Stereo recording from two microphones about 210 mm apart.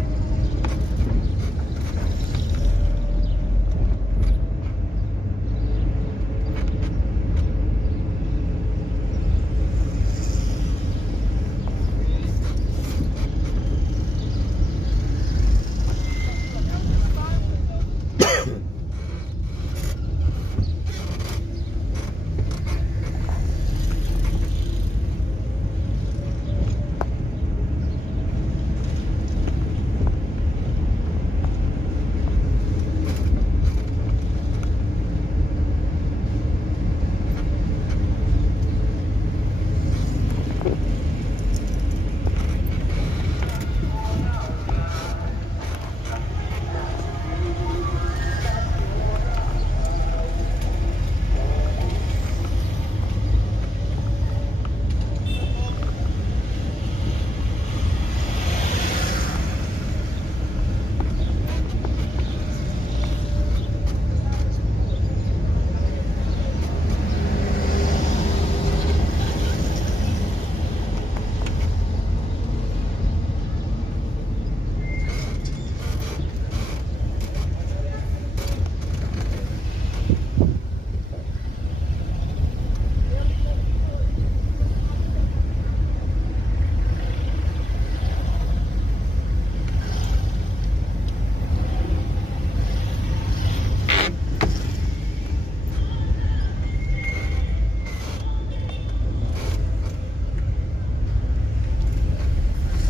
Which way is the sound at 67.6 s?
40° left (ahead or behind).